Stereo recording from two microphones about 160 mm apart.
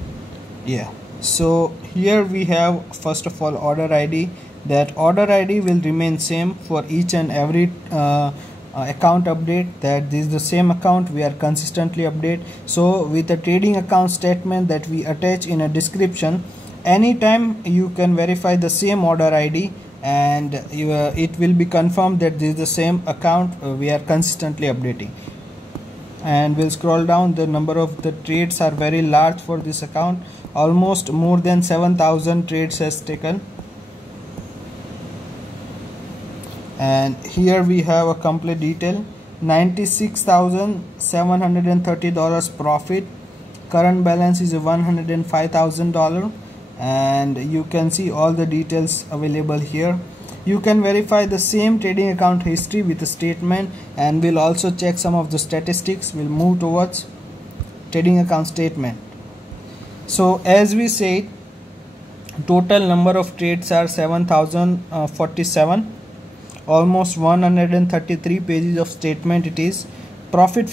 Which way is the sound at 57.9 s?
5° left (ahead or behind).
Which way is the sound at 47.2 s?
10° left (ahead or behind).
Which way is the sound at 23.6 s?
10° left (ahead or behind).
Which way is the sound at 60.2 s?
5° left (ahead or behind).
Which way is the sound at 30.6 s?
10° left (ahead or behind).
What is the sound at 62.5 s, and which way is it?
Speech, 5° right (ahead or behind).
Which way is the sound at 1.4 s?
Centre (ahead or behind).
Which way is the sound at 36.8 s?
10° left (ahead or behind).